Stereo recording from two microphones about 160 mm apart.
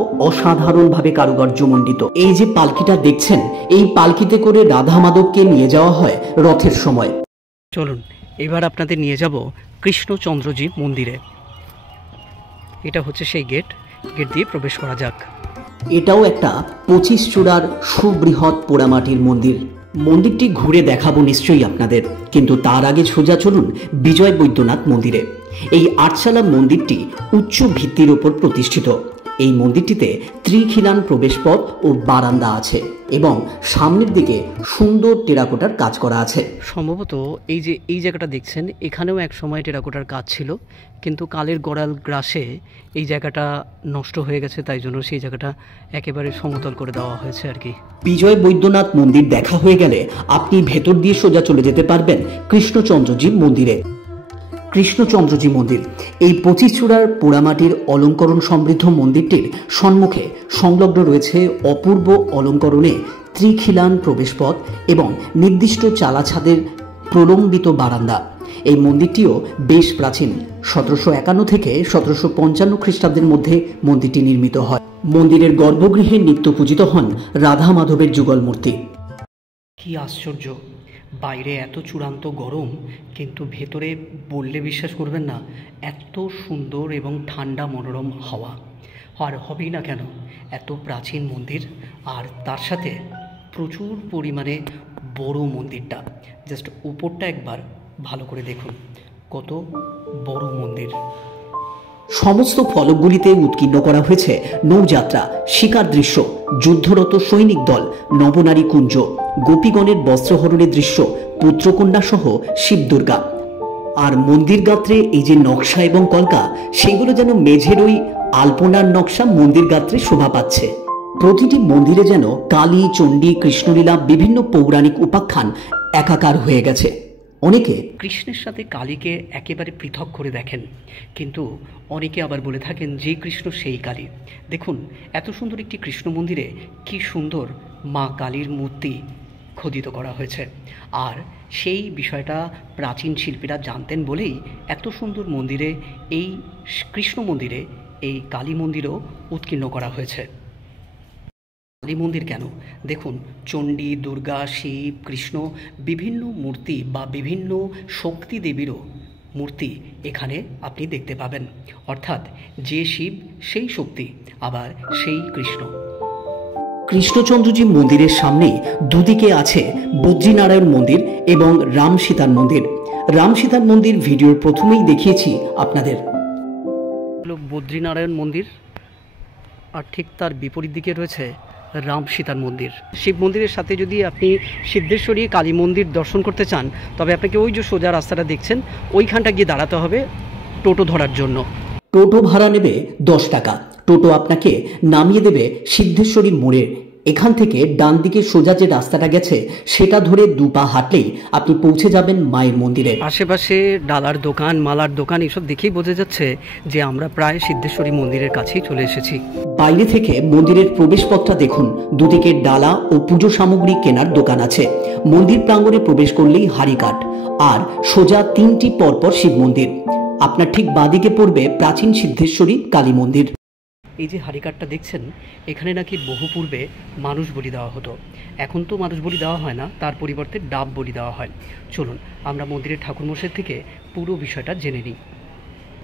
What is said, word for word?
অসাধারণভাবে কারুকার্যমণ্ডিত। এই যে পালকিটা দেখছেন, এই পালকিতে করে রাধা মাধবকে নিয়ে যাওয়া হয় রথের সময়। চলুন এবার আপনাদের নিয়ে যাব কৃষ্ণচন্দ্রজি মন্দিরে। এটা হচ্ছে সেই গেট, গেট দিয়ে প্রবেশ করা যাক। এটাও একটা পঁচিশ চূড়ার সুবৃহৎ পোড়ামাটির মন্দির। মন্দিরটি ঘুরে দেখাবো নিশ্চয়ই আপনাদের, কিন্তু তার আগে সোজা চলুন বিজয় বৈদ্যনাথ মন্দিরে। এই আটচালা মন্দিরটি উচ্চ ভিত্তির ওপর প্রতিষ্ঠিত। এই মন্দিরটিতে ত্রিখিলান প্রবেশপথ ও বারান্দা আছে এবং সামনের দিকে সুন্দর টেরাকোটার কাজ করা আছে। সম্ভবত এই যে এই জায়গাটা দেখছেন, এখানেও এক সময় টেরাকোটার কাজ ছিল, কিন্তু কালের গড়াল গ্রাসে এই জায়গাটা নষ্ট হয়ে গেছে, তাই জন্য সেই জায়গাটা একেবারে সমতল করে দেওয়া হয়েছে আর কি। বিজয় বৈদ্যনাথ মন্দির দেখা হয়ে গেলে আপনি ভেতর দিয়ে সোজা চলে যেতে পারবেন কৃষ্ণচন্দ্রজি মন্দিরে। কৃষ্ণচন্দ্রজি মন্দির এই পঁচিশ চূড়ার পোড়ামাটির অলঙ্করণ সমৃদ্ধ মন্দিরটির সম্মুখে সংলগ্ন রয়েছে অপূর্ব অলঙ্করণে ত্রিখিলান প্রবেশপথ এবং নির্দিষ্ট চালা ছাদের প্রলম্বিত বারান্দা। এই মন্দিরটিও বেশ প্রাচীন, সতেরোশো একান্ন থেকে সতেরোশো পঞ্চান্ন খ্রিস্টাব্দের মধ্যে মন্দিরটি নির্মিত হয়। মন্দিরের গর্ভগৃহে নিত্য পূজিত হন রাধা মাধবের যুগল মূর্তি। কি আশ্চর্য, বাইরে এত চূড়ান্ত গরম, কিন্তু ভেতরে বললে বিশ্বাস করবেন না এত সুন্দর এবং ঠান্ডা মনোরম হাওয়া। আর হবেই না কেন, এত প্রাচীন মন্দির আর তার সাথে প্রচুর পরিমাণে বড় মন্দিরটা। জাস্ট উপরটা একবার ভালো করে দেখুন, কত বড় মন্দির। সমস্ত ফলকগুলিতে উৎকীর্ণ করা হয়েছে নৌযাত্রা, শিকার দৃশ্য, যুদ্ধরত সৈনিক দল, নবনারী কুঞ্জ, গোপীগণের বস্ত্রহরণের দৃশ্য, পুত্রকন্যা সহ শিব দুর্গা। আর মন্দির গাত্রে এই যে নকশা এবং কলকা, সেগুলো যেন মেঝের ওই আলপনার নকশা মন্দির গাত্রে শোভা পাচ্ছে। প্রতিটি মন্দিরে যেন কালী, চণ্ডী, কৃষ্ণলীলা, বিভিন্ন পৌরাণিক উপাখ্যান একাকার হয়ে গেছে। অনেকে কৃষ্ণের সাথে কালীকে একেবারে পৃথক করে দেখেন, কিন্তু অনেকে আবার বলে থাকেন যে কৃষ্ণ সেই কালী। দেখুন এত সুন্দর একটি কৃষ্ণ মন্দিরে কি সুন্দর মা কালীর মূর্তি খোদিত করা হয়েছে। আর সেই বিষয়টা প্রাচীন শিল্পীরা জানতেন বলেই এত সুন্দর মন্দিরে, এই কৃষ্ণ মন্দিরে এই কালী মন্দিরও উৎকীর্ণ করা হয়েছে। কালী মন্দির কেন, দেখুন চণ্ডী, দুর্গা, শিব, কৃষ্ণ বিভিন্ন মূর্তি বা বিভিন্ন শক্তি দেবীরও মূর্তি এখানে আপনি দেখতে পাবেন। অর্থাৎ যে শিব সেই শক্তি, আবার সেই কৃষ্ণ। কৃষ্ণচন্দ্রজি মন্দিরের সামনে দুদিকে আছে বদ্রীনারায়ণ মন্দির এবং রাম সীতার মন্দির। রাম সীতার মন্দির ভিডিওর প্রথমেই দেখিয়েছি আপনাদের। বদ্রীনারায়ণ মন্দির আর ঠিক তার বিপরীত দিকে রয়েছে রাম সীতার মন্দির। শিব মন্দিরের সাথে যদি আপনি সিদ্ধেশ্বরী কালী মন্দির দর্শন করতে চান, তবে আপনাকে ওই যে সোজা রাস্তাটা দেখছেন ওইখানটা গিয়ে দাঁড়াতে হবে টোটো ধরার জন্য। টোটো ভাড়া নেবে দশ টাকা। টোটো আপনাকে নামিয়ে দেবে সিদ্ধেশ্বরী মোড়ে। এখান থেকে ডান দিকে সোজা যে রাস্তাটা গেছে সেটা ধরে দু পা হাঁটলেই আপনি পৌঁছে যাবেন মায়ের মন্দিরে। আশেপাশে ডালার দোকান, মালার দোকান এসব দেখেই বোঝা যাচ্ছে যে আমরা প্রায় সিদ্ধেশ্বরী মন্দিরের কাছেই চলে এসেছি। বাইরে থেকে মন্দিরের প্রবেশপথটা দেখুন, দুদিকে ডালা ও পুজো সামগ্রী কেনার দোকান আছে। মন্দির প্রাঙ্গণে প্রবেশ করলেই হাড়িকাঠ, আর সোজা তিনটি পরপর শিব মন্দির। আপনার ঠিক বাঁদিকে পড়বে প্রাচীন সিদ্ধেশ্বরী কালী মন্দির। এই যে হাড়িকাঠটা দেখছেন, এখানে নাকি বহু পূর্বে মানুষ বলি দেওয়া হতো। এখন তো মানুষ বলি দেওয়া হয় না, তার পরিবর্তে ডাব বলি দেওয়া হয়। চলুন আমরা মন্দিরের ঠাকুরমশাই থেকে পুরো বিষয়টা জেনে নিই।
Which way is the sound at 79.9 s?
5° left (ahead or behind).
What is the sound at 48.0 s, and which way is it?
A man's voice, 40° right (ahead or behind).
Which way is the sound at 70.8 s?
20° right (ahead or behind).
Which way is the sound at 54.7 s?
15° right (ahead or behind).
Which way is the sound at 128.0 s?
10° left (ahead or behind).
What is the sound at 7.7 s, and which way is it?
Speech, 15° left (ahead or behind).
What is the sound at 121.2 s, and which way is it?
Speech, 25° right (ahead or behind).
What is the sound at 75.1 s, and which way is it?
A man's voice, 30° right (ahead or behind).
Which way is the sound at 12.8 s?
10° left (ahead or behind).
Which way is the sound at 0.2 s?
10° right (ahead or behind).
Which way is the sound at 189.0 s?
15° left (ahead or behind).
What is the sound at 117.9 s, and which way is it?
Speech, 50° right (ahead or behind).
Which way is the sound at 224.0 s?
10° right (ahead or behind).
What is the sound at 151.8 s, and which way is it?
A man's voice, 5° left (ahead or behind).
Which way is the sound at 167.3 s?
50° right (ahead or behind).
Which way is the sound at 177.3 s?
5° left (ahead or behind).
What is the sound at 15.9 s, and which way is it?
Speech, 25° right (ahead or behind).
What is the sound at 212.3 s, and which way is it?
Speech, 40° right (ahead or behind).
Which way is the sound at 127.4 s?
20° right (ahead or behind).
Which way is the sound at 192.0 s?
35° right (ahead or behind).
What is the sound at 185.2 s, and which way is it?
Speech, 20° left (ahead or behind).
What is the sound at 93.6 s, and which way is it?
Speech, 15° right (ahead or behind).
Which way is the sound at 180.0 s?
20° left (ahead or behind).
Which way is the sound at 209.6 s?
40° right (ahead or behind).